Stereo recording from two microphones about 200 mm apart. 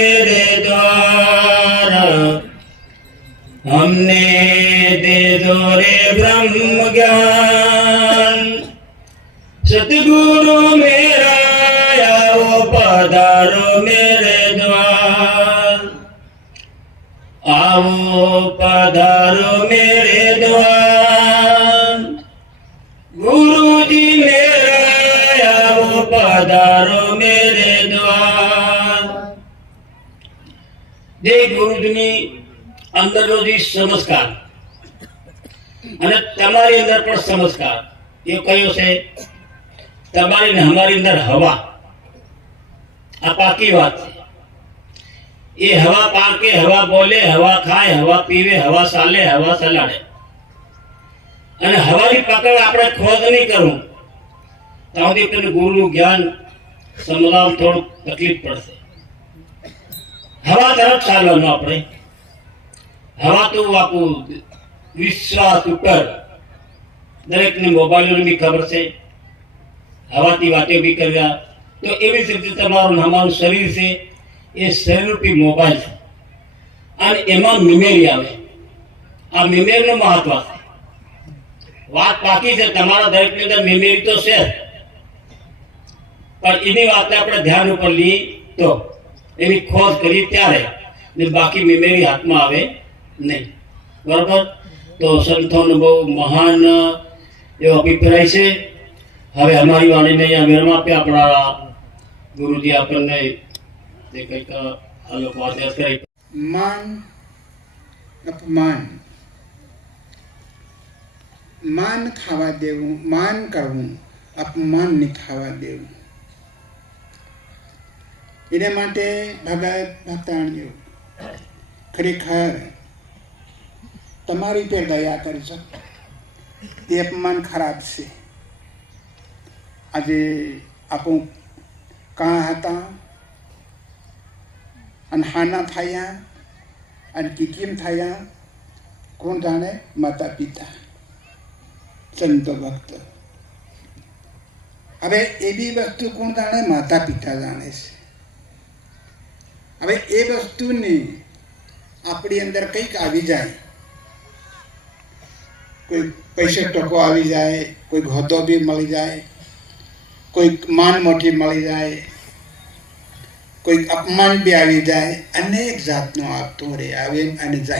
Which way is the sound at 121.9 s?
35° right (ahead or behind).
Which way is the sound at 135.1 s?
Centre (ahead or behind).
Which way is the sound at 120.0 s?
40° right (ahead or behind).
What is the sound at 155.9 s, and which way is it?
Speech, 40° right (ahead or behind).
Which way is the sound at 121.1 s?
5° left (ahead or behind).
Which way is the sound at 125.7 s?
5° right (ahead or behind).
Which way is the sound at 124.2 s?
30° right (ahead or behind).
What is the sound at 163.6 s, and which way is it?
A man's voice, 50° right (ahead or behind).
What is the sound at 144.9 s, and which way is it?
A man's voice, 40° right (ahead or behind).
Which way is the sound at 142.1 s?
35° right (ahead or behind).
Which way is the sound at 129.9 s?
5° left (ahead or behind).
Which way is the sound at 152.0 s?
50° right (ahead or behind).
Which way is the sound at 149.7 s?
60° right (ahead or behind).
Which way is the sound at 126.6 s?
35° right (ahead or behind).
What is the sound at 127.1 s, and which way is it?
A woman's voice, 15° right (ahead or behind).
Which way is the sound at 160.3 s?
45° right (ahead or behind).